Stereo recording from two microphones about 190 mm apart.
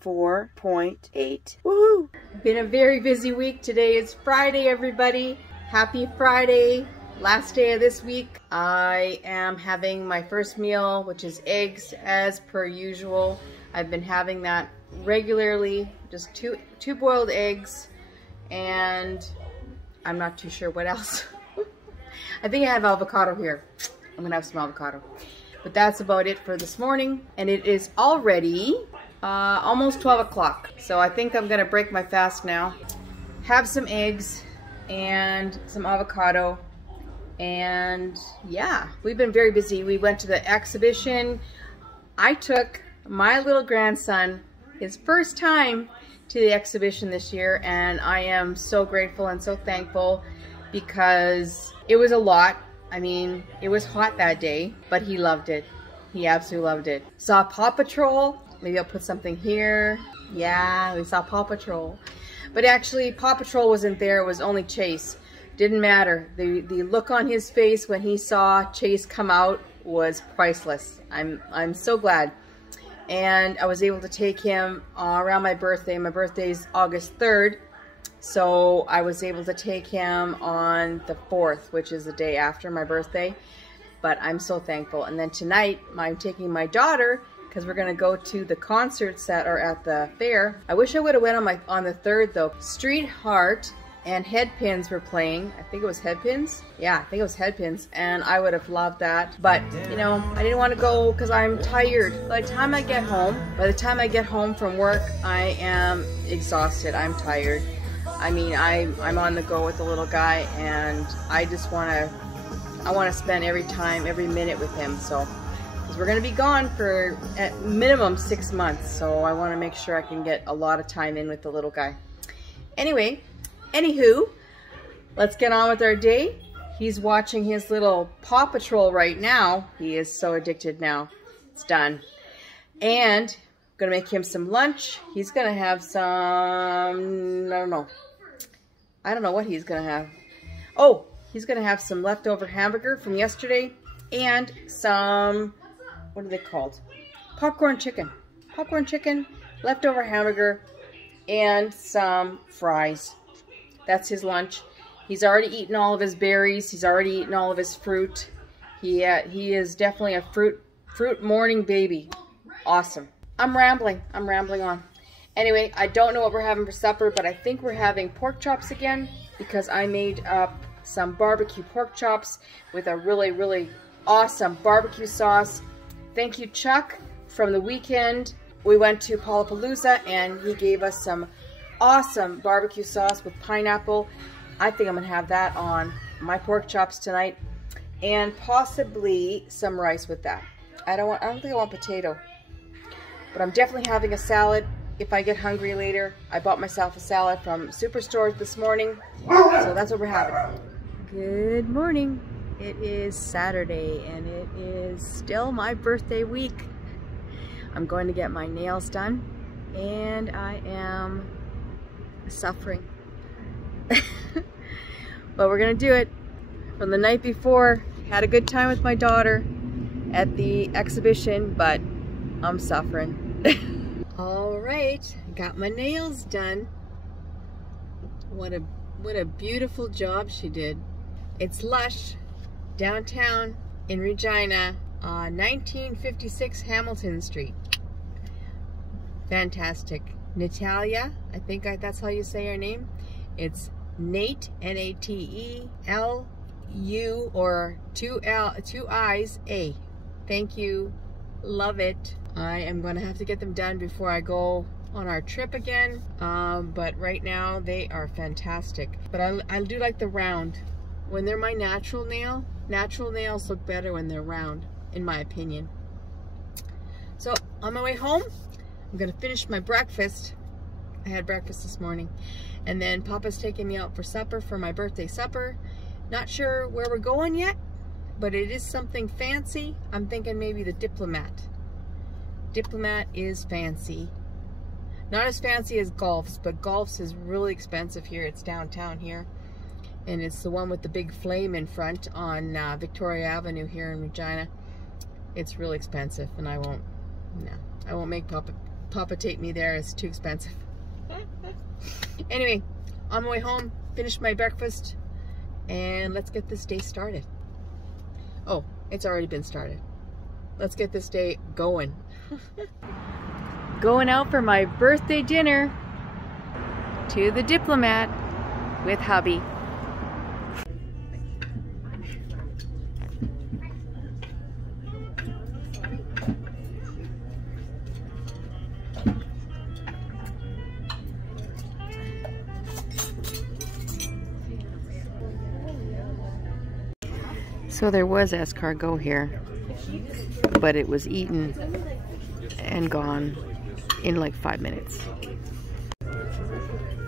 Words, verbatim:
four point eight. Woohoo! Been a very busy week. Today is Friday, everybody. Happy Friday. Last day of this week. I am having my first meal, which is eggs as per usual. I've been having that regularly, just two, two boiled eggs, and I'm not too sure what else. I think I have avocado here. I'm gonna have some avocado. But that's about it for this morning. And it is already uh, almost twelve o'clock. So I think I'm gonna break my fast now. Have some eggs and some avocado. And yeah, we've been very busy. We went to the exhibition. I took my little grandson, his first time to the exhibition this year, and I am so grateful and so thankful because it was a lot. I mean, it was hot that day, but he loved it. He absolutely loved it. Saw Paw Patrol. Maybe I'll put something here. Yeah, we saw Paw Patrol. But actually, Paw Patrol wasn't there. It was only Chase. Didn't matter. The the look on his face when he saw Chase come out was priceless. I'm I'm so glad. And I was able to take him uh, around my birthday. My birthday is August third. So I was able to take him on the fourth, which is the day after my birthday. But I'm so thankful. And then tonight, I'm taking my daughter because we're gonna go to the concerts that are at the fair. I wish I would have went on my on the third though. Street Heart and Headpins were playing. I think it was Headpins. Yeah, I think it was Headpins, and I would have loved that. But, you know, I didn't want to go because I'm tired. By the time I get home, by the time I get home from work, I am exhausted. I'm tired. I mean, I, I'm on the go with the little guy, and I just want to, I want to spend every time, every minute with him. So, because we're going to be gone for at minimum six months. So I want to make sure I can get a lot of time in with the little guy. Anyway, Anywho, let's get on with our day. He's watching his little Paw Patrol right now. He is so addicted now. It's done. And I'm gonna make him some lunch. He's gonna have some, I don't know. I don't know what he's gonna have. Oh, he's gonna have some leftover hamburger from yesterday and some, what are they called? Popcorn chicken. Popcorn chicken, leftover hamburger, and some fries. That's his lunch. He's already eaten all of his berries. He's already eaten all of his fruit. He, uh, he is definitely a fruit, fruit morning baby. Awesome. I'm rambling. I'm rambling on. Anyway, I don't know what we're having for supper, but I think we're having pork chops again because I made up some barbecue pork chops with a really, really awesome barbecue sauce. Thank you, Chuck. From the weekend, we went to Palapalooza and he gave us some awesome barbecue sauce with pineapple. I think I'm gonna have that on my pork chops tonight, and possibly some rice with that. I don't want. I don't think I want potato. But I'm definitely having a salad if I get hungry later. I bought myself a salad from Superstore this morning, so that's what we're having. Good morning. It is Saturday and it is still my birthday week. I'm going to get my nails done and I am suffering. But we're gonna do it. From the night before, had a good time with my daughter at the exhibition, but I'm suffering. All right, got my nails done. What a what a beautiful job she did. It's Lush, downtown in Regina, uh, nineteen fifty-six Hamilton Street. Fantastic. Natalia, I think I, that's how you say her name. It's Nate, N A T E L U, or two L, two I's, A. Thank you. Love it. I am going to have to get them done before I go on our trip again. Um, but right now they are fantastic. But I, I do like the round. When they're my natural nail, natural nails look better when they're round, in my opinion. So on my way home, I'm going to finish my breakfast. I had breakfast this morning. And then Papa's taking me out for supper for my birthday supper. Not sure where we're going yet, but it is something fancy. I'm thinking maybe the Diplomat. Diplomat is fancy. Not as fancy as Golf's, but Golf's is really expensive here. It's downtown here. And it's the one with the big flame in front on uh, Victoria Avenue here in Regina. It's really expensive, and I won't, no, I won't make Papa, Papa take me there. It's too expensive. Anyway, on my way home, finish my breakfast, and let's get this day started. Oh, it's already been started. Let's get this day going. Going out for my birthday dinner to the Diplomat with hubby. So there was escargot here, but it was eaten and gone in like five minutes.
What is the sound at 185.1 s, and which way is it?
A woman's voice, 5° left (ahead or behind).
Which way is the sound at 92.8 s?
Centre (ahead or behind).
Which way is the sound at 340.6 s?
5° left (ahead or behind).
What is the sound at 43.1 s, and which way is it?
A woman's voice, 5° left (ahead or behind).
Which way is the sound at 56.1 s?
Centre (ahead or behind).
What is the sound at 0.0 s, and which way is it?
Speech, 5° right (ahead or behind).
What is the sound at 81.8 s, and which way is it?
Speech, 20° left (ahead or behind).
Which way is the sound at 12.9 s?
25° left (ahead or behind).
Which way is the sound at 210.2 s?
5° left (ahead or behind).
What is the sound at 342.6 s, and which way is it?
Speech, 10° left (ahead or behind).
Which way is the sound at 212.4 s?
5° left (ahead or behind).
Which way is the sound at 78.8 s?
Centre (ahead or behind).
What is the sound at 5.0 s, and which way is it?
A woman's voice, 20° left (ahead or behind).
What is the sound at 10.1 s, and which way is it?
Speech, centre (ahead or behind).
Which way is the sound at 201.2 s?
Centre (ahead or behind).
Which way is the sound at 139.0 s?
Centre (ahead or behind).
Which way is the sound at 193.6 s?
5° left (ahead or behind).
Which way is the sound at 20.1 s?
5° left (ahead or behind).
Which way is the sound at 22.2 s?
Centre (ahead or behind).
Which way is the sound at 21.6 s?
Centre (ahead or behind).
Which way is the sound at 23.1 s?
5° left (ahead or behind).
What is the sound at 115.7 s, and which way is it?
Speech, centre (ahead or behind).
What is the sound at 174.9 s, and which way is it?
A woman's voice, 20° left (ahead or behind).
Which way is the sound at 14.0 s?
Centre (ahead or behind).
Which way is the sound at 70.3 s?
Centre (ahead or behind).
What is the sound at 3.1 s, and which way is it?
A woman's voice, 20° left (ahead or behind).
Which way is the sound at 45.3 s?
Centre (ahead or behind).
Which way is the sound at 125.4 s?
5° left (ahead or behind).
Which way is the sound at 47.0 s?
5° left (ahead or behind).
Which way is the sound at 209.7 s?
20° left (ahead or behind).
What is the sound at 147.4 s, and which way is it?
Speech, 5° left (ahead or behind).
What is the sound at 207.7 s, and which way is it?
A woman's voice, 5° left (ahead or behind).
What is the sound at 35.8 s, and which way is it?
A woman's voice, 5° left (ahead or behind).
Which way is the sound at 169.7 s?
5° left (ahead or behind).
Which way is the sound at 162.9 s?
Centre (ahead or behind).